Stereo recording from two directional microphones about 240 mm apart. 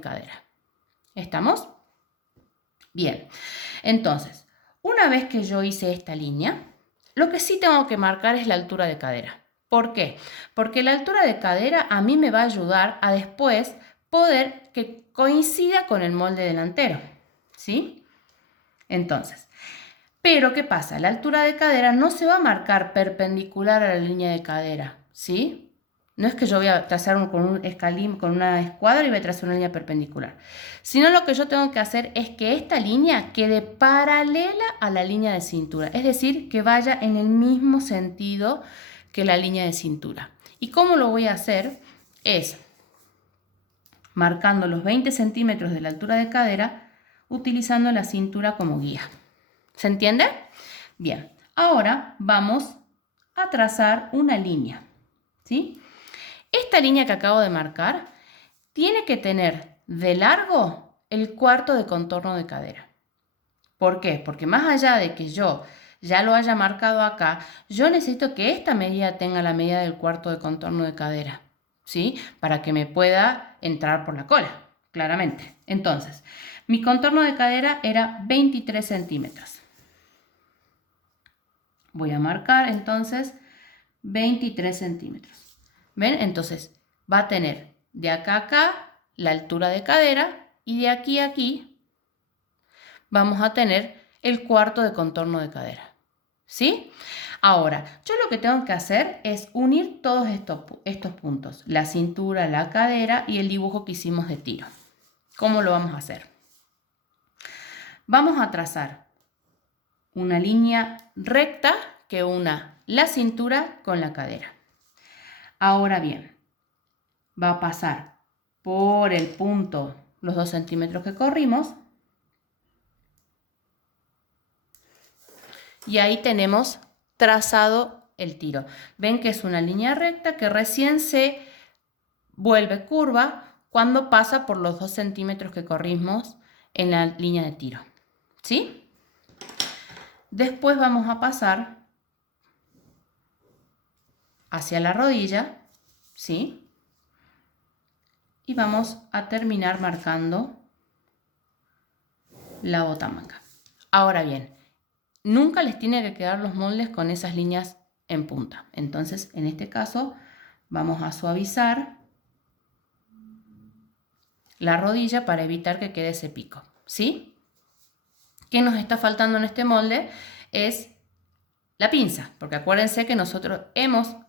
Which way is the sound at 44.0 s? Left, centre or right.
Left.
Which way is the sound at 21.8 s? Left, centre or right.
Left.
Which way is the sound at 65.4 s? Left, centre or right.
Left.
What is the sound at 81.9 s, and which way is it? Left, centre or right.
Speech, left.